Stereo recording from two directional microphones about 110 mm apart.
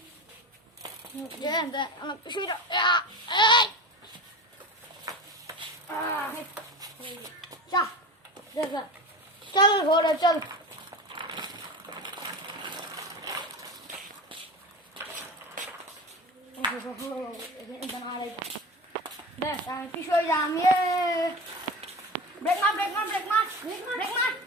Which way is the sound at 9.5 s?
45° left (ahead or behind).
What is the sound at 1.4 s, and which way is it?
A child's voice, 40° left (ahead or behind).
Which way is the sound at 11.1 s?
45° right (ahead or behind).